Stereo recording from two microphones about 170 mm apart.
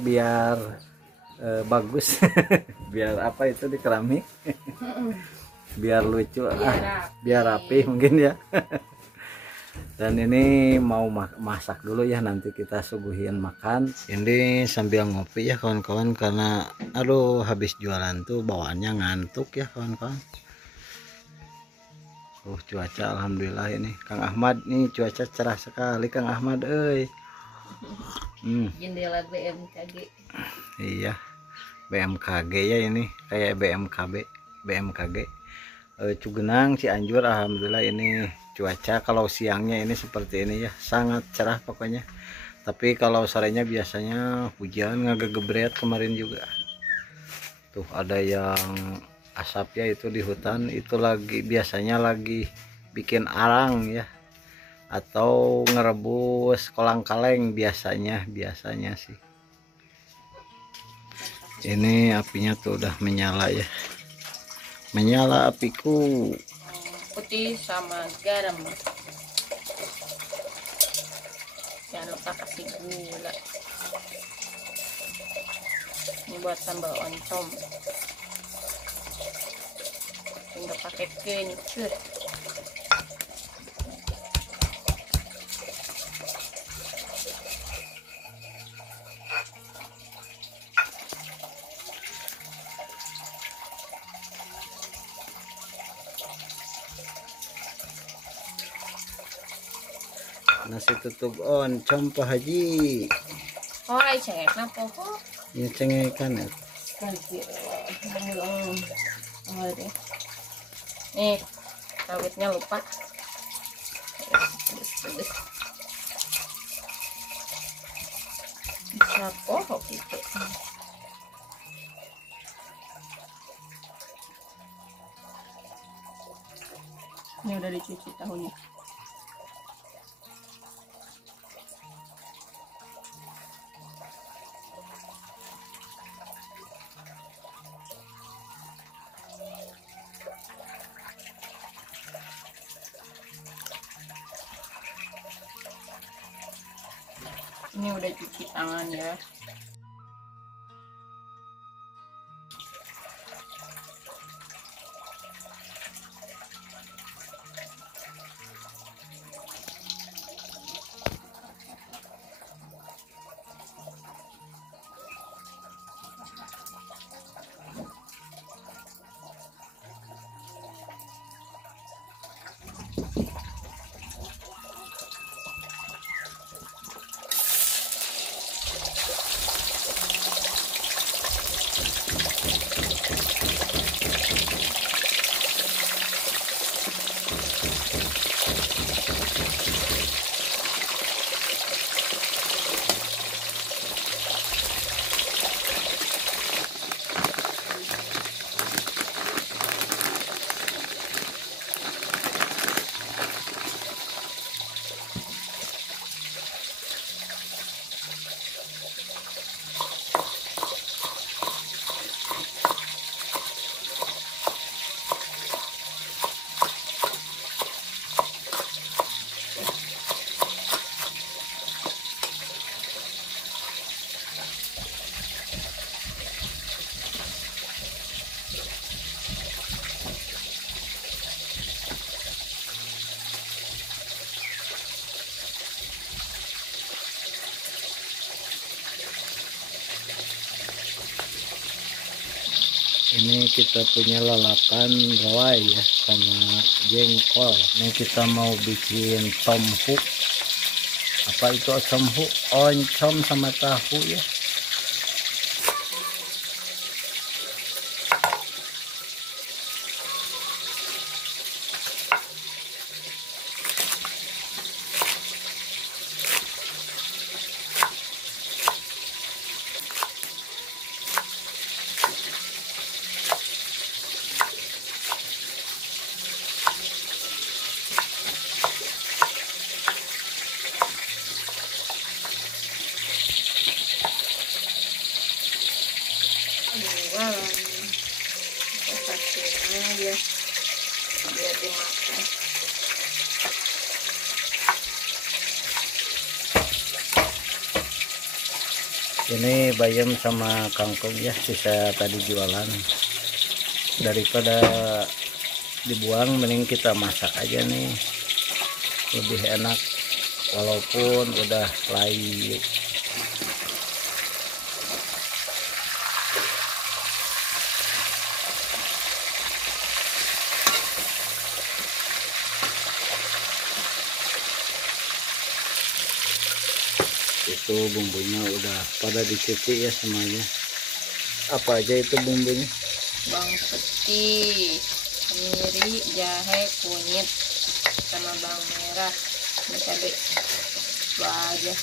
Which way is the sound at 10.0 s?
5° right (ahead or behind).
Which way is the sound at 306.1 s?
15° left (ahead or behind).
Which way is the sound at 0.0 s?
10° right (ahead or behind).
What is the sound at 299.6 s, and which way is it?
Speech, 10° left (ahead or behind).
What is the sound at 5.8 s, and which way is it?
Speech, 10° right (ahead or behind).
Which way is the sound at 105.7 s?
Centre (ahead or behind).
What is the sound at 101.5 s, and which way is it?
Speech, centre (ahead or behind).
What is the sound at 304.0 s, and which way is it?
Speech, 15° left (ahead or behind).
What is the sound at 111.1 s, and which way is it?
Speech, centre (ahead or behind).